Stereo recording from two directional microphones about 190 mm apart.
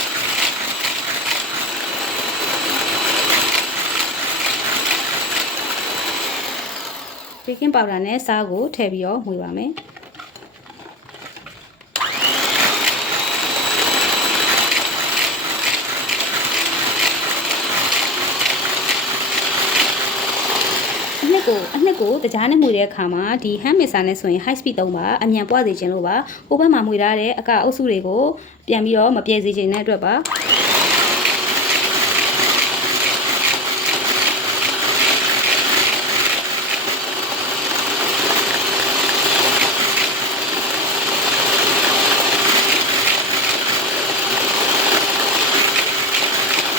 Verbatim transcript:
baking powder နဲ့စားကိုထည့်ပြီးတော့မှွေပါမယ်ကိုအနှစ်ကိုတကြားနဲ့မှွေတဲ့အခါမှာဒီ hand mixer နဲ့ဆိုရင် high speed သုံးပါအမြန်ပွားစေခြင်းလို့ပါဟိုဘက်မှာမှွေထားတဲ့အကအုပ်စုတွေကိုပြန်ပြီးတော့မပြည့်စေခြင်းတဲ့အတွက်ပါ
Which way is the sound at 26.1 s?
40° left (ahead or behind).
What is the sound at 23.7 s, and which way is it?
A woman's voice, 50° left (ahead or behind).